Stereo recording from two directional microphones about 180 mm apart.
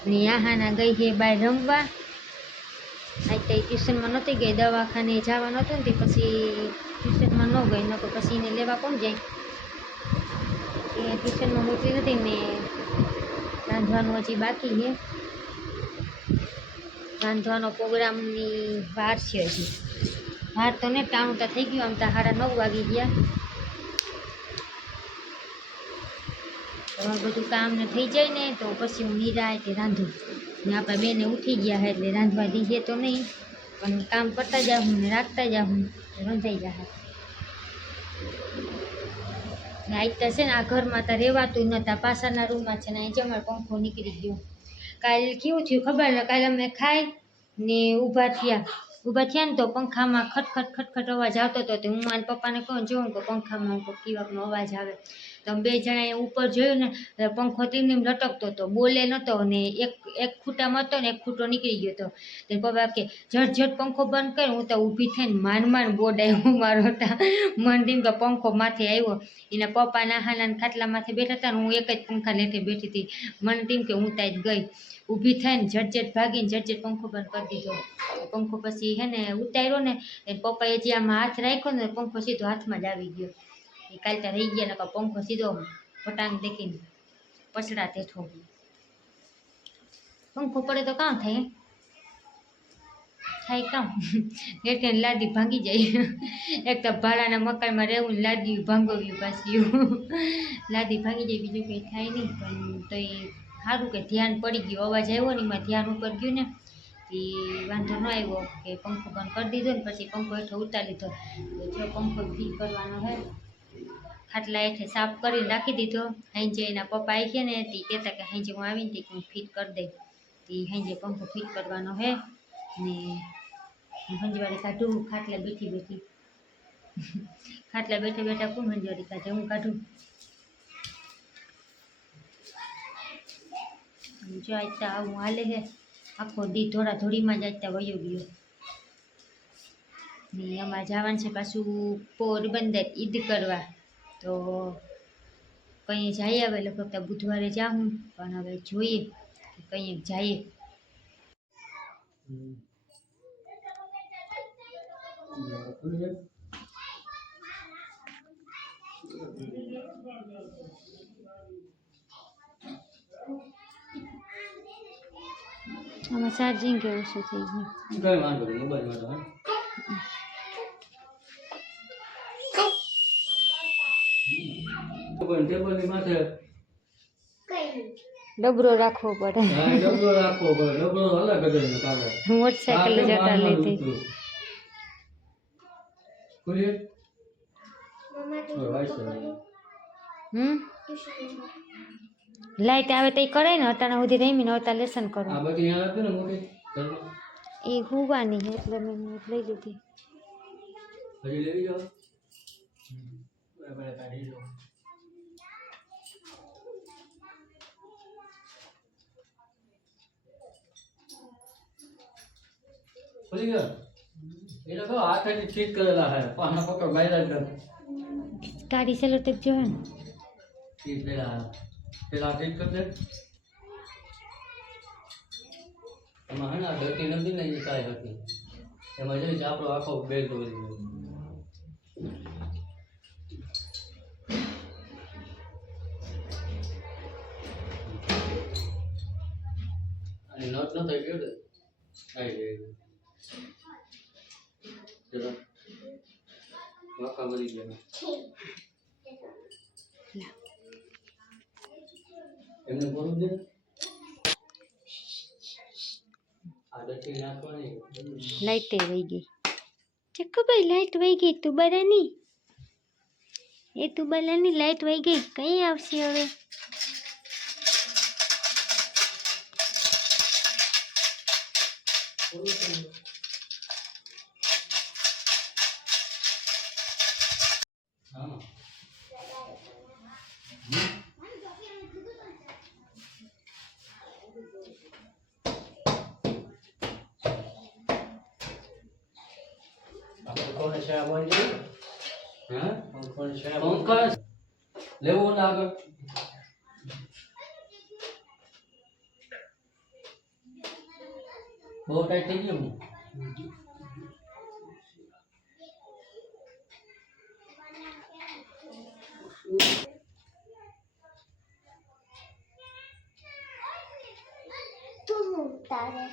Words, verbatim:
અને યાહાના ગઈ છે બહાર રમવા. આજ તો ટ્યુશનમાં નહોતી ગઈ, દવાખાને જવાનું હતું ને તે પછી ટ્યુશનમાં ન ગઈ, ન તો પછી એને લેવા કોણ જાય. એ ટ્યુશનમાં મોકલી નથી ને રાંધવાનું હજી બાકી છે. રાંધવાનો પ્રોગ્રામની વાર છે હજી, વાર તો ને ટાણું તો થઈ ગયું. આમ તો સાડા નવ વાગી ગયા. તમારું બધું કામ ને થઈ જાય ને તો પછી હું નિરાય તે રાંધું ને. આપણા બેને ઉઠી ગયા એટલે રાંધવા દઈએ તો નહીં, પણ કામ કરતા જાઉં ને રાખતા જાઉં રંધાઈ જાય. ને આજ તો છે ને આ ઘરમાં તો રહેવાતું નહોતા, પાછળના રૂમમાં છે ને અહીં જમાર પંખો નીકળી ગયો. કાલે કેવું થયું ખબર ને, કાલે અમે ખાઈ ને ઊભા થયા ઊભા થયા ને તો પંખામાં ખટખટ ખટખટ અવાજ આવતો હતો. તો હું મારા પપ્પાને કહું જોઉં કે પંખામાં કેવાનો અવાજ આવે. તો બે જણાએ ઉપર જોયું ને પંખો તેમને લટકતો હતો, બોલે નહોતો ને એક એક ખૂટામાં હતો ને એક ખૂટો નીકળી ગયો હતો. તો પપ્પા કે ઝટ ઝટ પંખો બંધ કરે. હું તો ઊભી થઈને માન માન બોર્ડ આવ્યો મારો હતા મંદીને તો પંખો માથે આવ્યો. એના પપ્પા નાહાના ખાટલા માથે બેઠા હતા ને હું એક જ પંખા લેતે બેઠી હતી. મને તેમ કે હું ત્યાં જ ગઈ ઊભી થઈને ઝટ ઝટ ભાગીને ઝટ ઝટ પંખો બંધ કરી દીધો. પંખો પછી હે ને ઉતાર્યો ને પપ્પાએ જે આમાં હાથ રાખ્યો ને પંખો સીધો હાથમાં જ આવી ગયો. એ કાલે ત્યાં રહી ગયા ને પંખો સીધો પટાંગ દેખીને પછડા તેઠો. પંખો પડે તો કામ થાય થાય કામ એટલે લાદી ભાંગી જાય. એક તો ભાડાના મકાનમાં રહેવું ને લાદી ભાંગવ્યું પાછું લાદી ભાંગી જાય, બીજું કંઈ થાય નહીં. પણ તો એ સારું કે ધ્યાન પડી ગયું, અવાજ આવ્યો ને એમાં ધ્યાન ઉપર ગયું ને એ વાંધો ન આવ્યો કે પંખો બંધ કરી દીધો ને પછી પંખો હેઠો ઉતારી લીધો. જો પંખો ફીટ કરવાનો હે ખાટલા હેઠે સાફ કરીને રાખી દીધો. હાંજે એના પપ્પા આવી ગયા ને તે કહેતા કે હાંજે હું આવીને તે હું ફિટ કરી દઈ. તે હાંજે પંખો ફિટ કરવાનો હે ને હંજવાળી કાઢું ખાટલા બેઠી બેઠી ખાટલા બેઠા બેઠા કોણ હંજવાળી કાઢે, હું કાઢું. જો આજતા આવું હાલે છે આખો દી થોડા થોડીમાં જ આજતા વયો ગયો. ને એમાં જવાનું છે પાછું પોરબંદર ઈદ કરવા. તો કંઈ જઈ આવે લગભગ બુધવારે જાઉં, પણ હવે જોઈએ કે કંઈક જઈએ. આમાં ચાર્જિંગ કેવું શું થઈ ગયું? કઈ વાંધો નહીં, મોબાઈલમાં તો હા ટેબલની માથે ડબરો રાખવો પડે. ડબરો રાખવો પડે. ડબરો અલગ અલગ કાગળ. મોટરસાઇકલ જતા લીધી. ખુલી હમ લાઈટ આવે તો કરાય ને. અટાણા સુધી રમીને અટા લેસન કરો. આ બધી યાદ હતી ને મોટી એ હુવાની એટલે મેં લઈ લીધી. હજી લેવી જાવ બરાબર કાઢી લો. ખુલી ગયો. એ લોકો હાથેથી ઠીક કરેલા હે. પાના પકડ બાયરા કર. ગાડી સેલો ટેપ જો હે ઠીક લેલા. પેલા ઠીક કર દે. એમાં હે ને ડટી નથી ને એ કાંઈ હતી. એમાં જઈ આપણો આખો બેલ્ટ હોય. અને નટ ન થઈ ગયો ને આવી જાય. ચલો વાકા મરી ગયા. એમને બોલું દે. લાઈટ વહી ગઈ. ચક્કુભાઈ લાઈટ વહી ગઈ. તું બરાની એ તું બલાની લાઈટ વહી ગઈ. કઈ આવશે હવે? લેવો ને આગળ બહુ ટાઈટ થઈ ગયું. તું તારે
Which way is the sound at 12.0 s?
Centre (ahead or behind).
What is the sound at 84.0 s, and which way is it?
Speech, 5° left (ahead or behind).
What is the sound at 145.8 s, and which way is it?
A woman's voice, centre (ahead or behind).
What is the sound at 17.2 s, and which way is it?
A woman's voice, centre (ahead or behind).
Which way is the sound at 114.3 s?
Centre (ahead or behind).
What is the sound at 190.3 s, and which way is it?
A woman's voice, 10° right (ahead or behind).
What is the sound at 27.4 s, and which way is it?
Speech, centre (ahead or behind).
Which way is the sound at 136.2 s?
10° left (ahead or behind).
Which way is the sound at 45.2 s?
Centre (ahead or behind).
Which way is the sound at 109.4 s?
5° right (ahead or behind).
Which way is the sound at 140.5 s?
5° left (ahead or behind).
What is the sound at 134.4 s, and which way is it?
A woman's voice, 10° left (ahead or behind).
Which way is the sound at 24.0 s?
15° left (ahead or behind).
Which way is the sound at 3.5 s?
Centre (ahead or behind).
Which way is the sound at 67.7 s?
Centre (ahead or behind).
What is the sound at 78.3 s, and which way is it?
Speech, 5° left (ahead or behind).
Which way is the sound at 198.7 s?
15° left (ahead or behind).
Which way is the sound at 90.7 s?
5° left (ahead or behind).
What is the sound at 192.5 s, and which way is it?
A woman's voice, 10° right (ahead or behind).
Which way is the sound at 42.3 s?
20° right (ahead or behind).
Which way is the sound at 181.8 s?
20° right (ahead or behind).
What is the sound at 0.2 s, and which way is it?
A woman's voice, 5° right (ahead or behind).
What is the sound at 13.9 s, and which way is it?
A woman's voice, 5° left (ahead or behind).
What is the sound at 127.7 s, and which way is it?
A woman's voice, 5° left (ahead or behind).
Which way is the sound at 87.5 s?
Centre (ahead or behind).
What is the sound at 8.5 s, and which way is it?
A woman's voice, centre (ahead or behind).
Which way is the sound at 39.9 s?
Centre (ahead or behind).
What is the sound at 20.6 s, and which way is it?
A woman's voice, 5° left (ahead or behind).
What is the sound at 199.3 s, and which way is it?
A child's voice, centre (ahead or behind).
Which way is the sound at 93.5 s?
Centre (ahead or behind).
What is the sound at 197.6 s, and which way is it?
A child's voice, 5° left (ahead or behind).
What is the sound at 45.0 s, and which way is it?
Speech, centre (ahead or behind).